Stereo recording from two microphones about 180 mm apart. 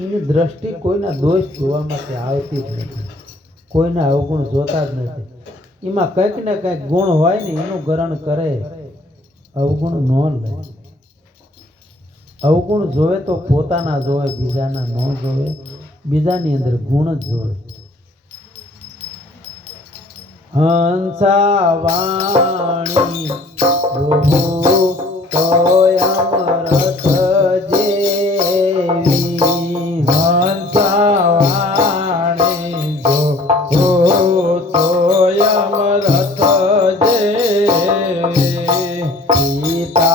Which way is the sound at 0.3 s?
35° right (ahead or behind).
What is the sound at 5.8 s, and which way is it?
Speech, 35° right (ahead or behind).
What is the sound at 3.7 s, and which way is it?
Speech, 35° right (ahead or behind).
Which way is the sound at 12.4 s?
35° right (ahead or behind).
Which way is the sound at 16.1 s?
35° right (ahead or behind).